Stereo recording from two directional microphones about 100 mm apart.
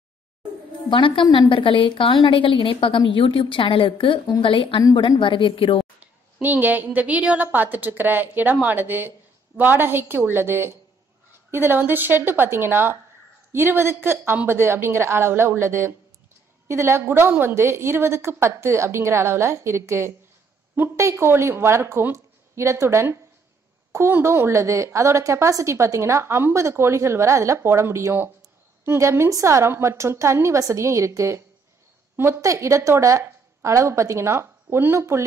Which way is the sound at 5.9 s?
15° right (ahead or behind).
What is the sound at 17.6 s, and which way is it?
A woman's voice, 25° right (ahead or behind).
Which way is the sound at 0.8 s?
55° left (ahead or behind).